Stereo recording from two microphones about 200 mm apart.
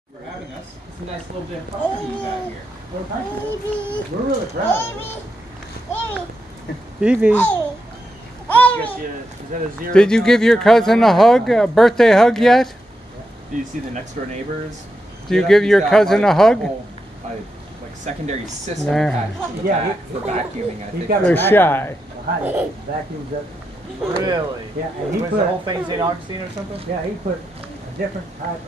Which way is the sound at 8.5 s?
10° left (ahead or behind).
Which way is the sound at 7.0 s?
5° right (ahead or behind).